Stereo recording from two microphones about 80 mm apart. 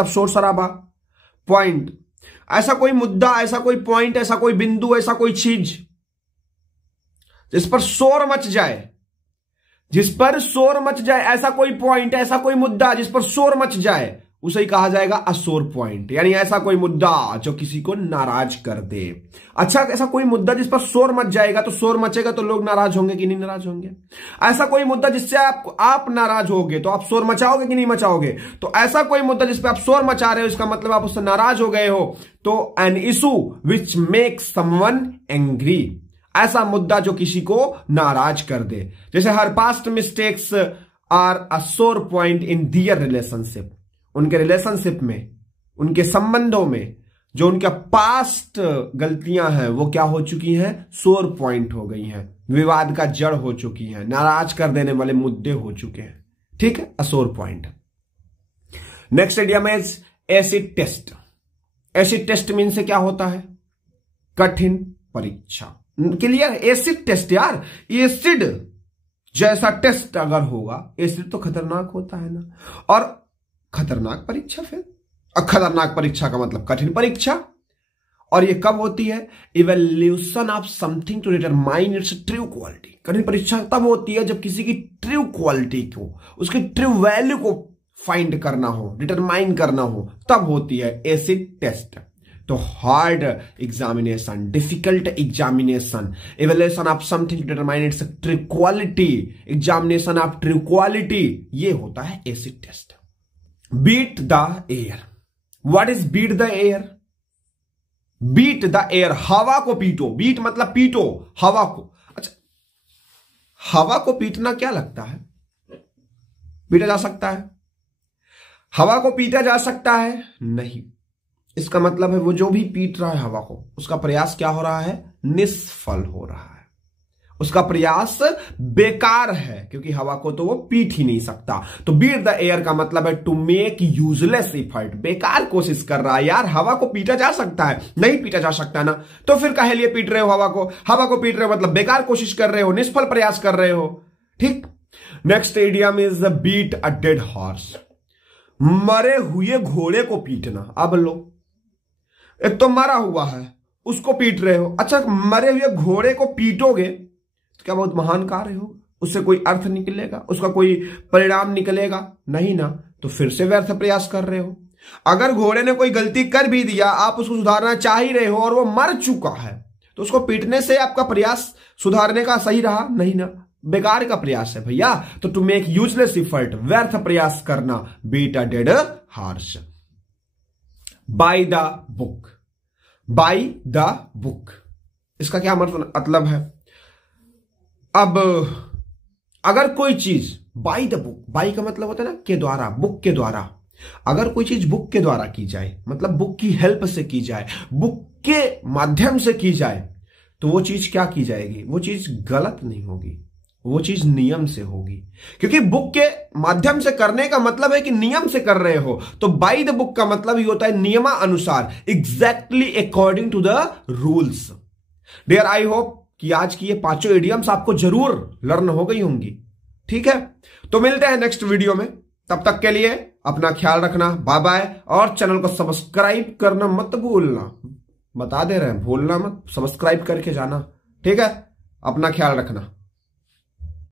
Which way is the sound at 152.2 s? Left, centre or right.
Centre.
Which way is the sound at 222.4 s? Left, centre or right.
Centre.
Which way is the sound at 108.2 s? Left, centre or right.
Centre.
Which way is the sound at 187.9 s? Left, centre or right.
Centre.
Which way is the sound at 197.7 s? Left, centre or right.
Right.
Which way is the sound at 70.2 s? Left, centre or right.
Right.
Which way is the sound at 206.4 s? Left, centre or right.
Centre.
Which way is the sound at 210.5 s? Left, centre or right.
Centre.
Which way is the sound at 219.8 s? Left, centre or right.
Centre.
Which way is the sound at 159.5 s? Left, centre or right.
Right.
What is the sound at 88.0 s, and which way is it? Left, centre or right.
Speech, centre.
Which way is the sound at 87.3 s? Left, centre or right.
Centre.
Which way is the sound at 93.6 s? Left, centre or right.
Centre.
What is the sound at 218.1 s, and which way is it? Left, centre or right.
Speech, centre.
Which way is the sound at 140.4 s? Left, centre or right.
Centre.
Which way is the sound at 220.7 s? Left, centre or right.
Right.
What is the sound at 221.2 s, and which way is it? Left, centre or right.
Speech, centre.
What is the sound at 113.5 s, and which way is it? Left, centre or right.
Speech, centre.